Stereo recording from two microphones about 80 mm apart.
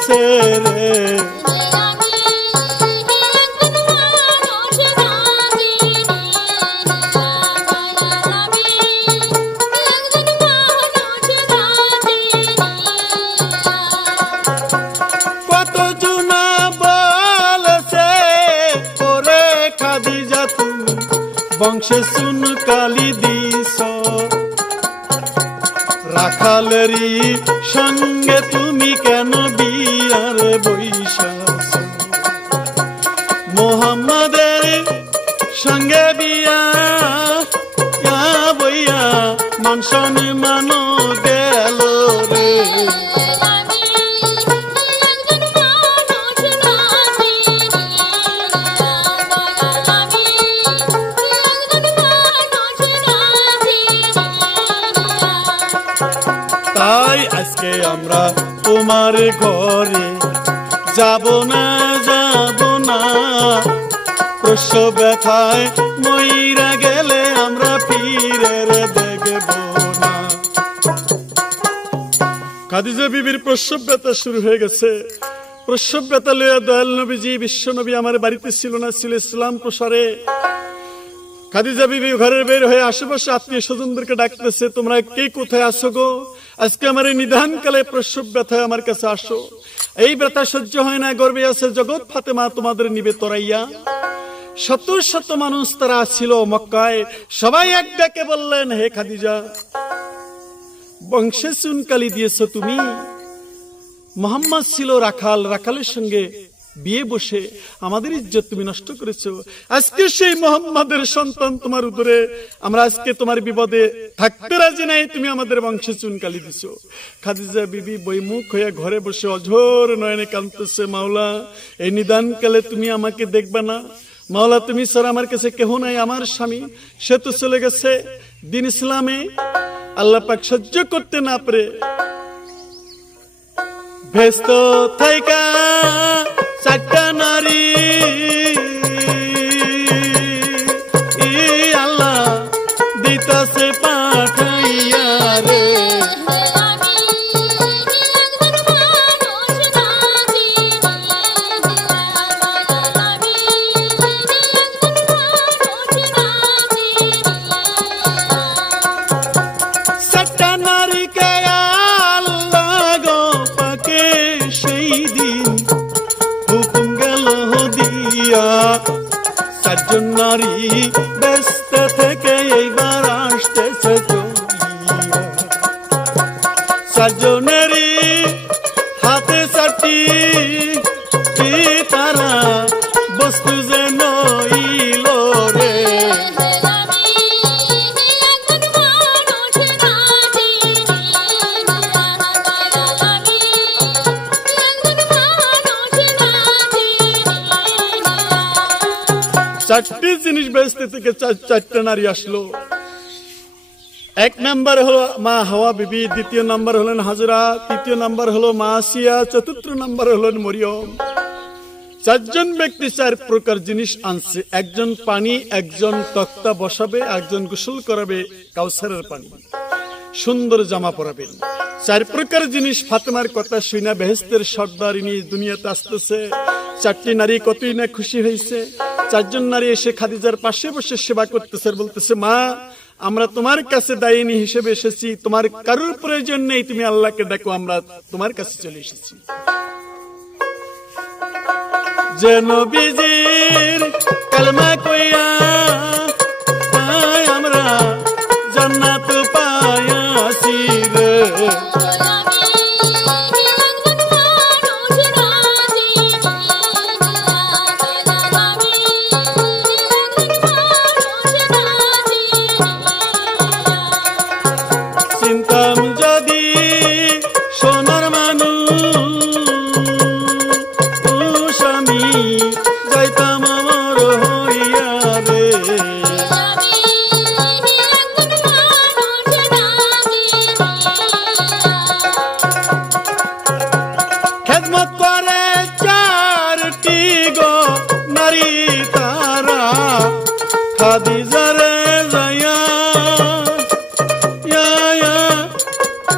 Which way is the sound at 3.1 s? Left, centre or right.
Left.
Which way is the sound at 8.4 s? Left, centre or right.
Left.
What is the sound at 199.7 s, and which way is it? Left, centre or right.
Speech, centre.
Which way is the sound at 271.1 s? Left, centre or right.
Centre.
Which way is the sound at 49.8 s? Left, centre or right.
Left.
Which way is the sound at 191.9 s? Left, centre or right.
Left.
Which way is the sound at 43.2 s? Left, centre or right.
Left.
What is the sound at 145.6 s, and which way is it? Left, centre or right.
Music, left.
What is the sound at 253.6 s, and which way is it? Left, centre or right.
Music, left.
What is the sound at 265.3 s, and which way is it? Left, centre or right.
Music, centre.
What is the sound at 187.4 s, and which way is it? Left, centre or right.
Music, left.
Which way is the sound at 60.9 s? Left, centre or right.
Centre.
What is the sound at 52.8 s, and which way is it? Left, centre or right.
Music, left.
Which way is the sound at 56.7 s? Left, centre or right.
Centre.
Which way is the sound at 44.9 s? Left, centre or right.
Left.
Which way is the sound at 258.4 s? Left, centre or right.
Left.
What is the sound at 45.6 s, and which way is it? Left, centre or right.
Music, left.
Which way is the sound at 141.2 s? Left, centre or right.
Centre.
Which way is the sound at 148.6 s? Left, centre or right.
Left.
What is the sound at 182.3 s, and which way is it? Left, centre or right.
Music, centre.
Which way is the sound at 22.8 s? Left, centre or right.
Centre.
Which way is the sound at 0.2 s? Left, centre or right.
Centre.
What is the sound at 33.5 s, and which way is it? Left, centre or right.
Music, centre.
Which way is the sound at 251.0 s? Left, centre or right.
Centre.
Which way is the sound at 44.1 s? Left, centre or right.
Left.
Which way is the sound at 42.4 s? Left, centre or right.
Left.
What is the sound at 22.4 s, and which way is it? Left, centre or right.
Music, centre.